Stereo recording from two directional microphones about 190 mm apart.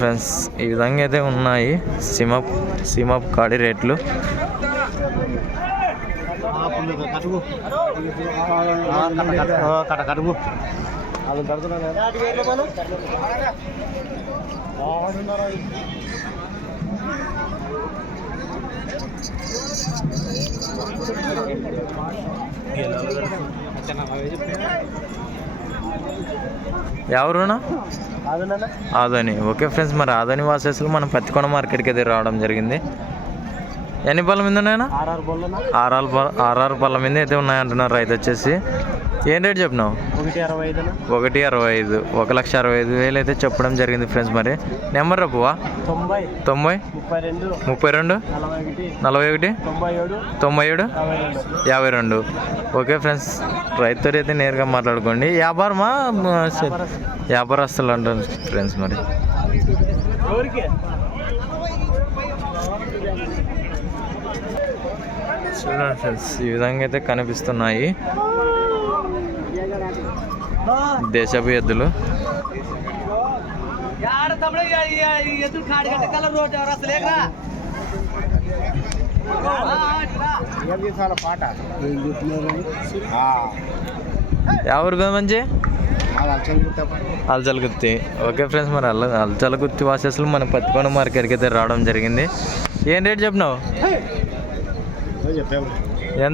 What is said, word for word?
Friends ఈ విధంగా అయితే ఉన్నాయి సిమప్ సిమప్ కాడి రేట్లు. ఎవరునా ఆదోని. ఓకే ఫ్రెండ్స్, మరి ఆదోని వాసెస్లో మనం పత్తికొండ మార్కెట్కి అయితే రావడం జరిగింది. ఎన్ని పళ్ళ మీద ఉన్నాయన్నా? ఆర్ఆర్ ఆర్ఆర్ పళ్ళ మీద అయితే ఉన్నాయంటున్నారు రైతు వచ్చేసి. ఏం రేట్ చెప్పినావు? ఒకటి అరవై ఐదు ఒక లక్ష అరవై ఐదు వేలు అయితే చెప్పడం జరిగింది ఫ్రెండ్స్. మరి నెంబర్ రప్పువా? తొంభై తొంభై ముప్పై రెండు నలభై ఒకటి తొంభై ఏడు యాభై రెండు. ఓకే ఫ్రెండ్స్, రైతుతో అయితే నేరుగా మాట్లాడుకోండి. వ్యాపారమా వ్యాపారస్తులు అంటారు ఫ్రెండ్స్. మరి చూడండి ఫ్రెండ్స్, ఈ విధంగా అయితే కనిపిస్తున్నాయి దేశపు ఎద్దులు. ఎవరు కదా మంచి అల్చలగుత్తి. ఓకే ఫ్రెండ్స్, మరి అల్ల అల్చలగుత్తి వాసెస్లు మన పత్తికొండ మార్కెట్కి అయితే రావడం జరిగింది. ఏం రేట్ చెప్పినావు?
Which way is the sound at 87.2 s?
35° left (ahead or behind).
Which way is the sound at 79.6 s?
60° left (ahead or behind).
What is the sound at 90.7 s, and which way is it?
Speech, 10° right (ahead or behind).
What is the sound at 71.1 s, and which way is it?
Speech, centre (ahead or behind).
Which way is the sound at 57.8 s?
10° left (ahead or behind).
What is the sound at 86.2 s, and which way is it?
Speech, 65° left (ahead or behind).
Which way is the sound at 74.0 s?
40° left (ahead or behind).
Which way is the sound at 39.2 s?
15° left (ahead or behind).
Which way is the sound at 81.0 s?
50° left (ahead or behind).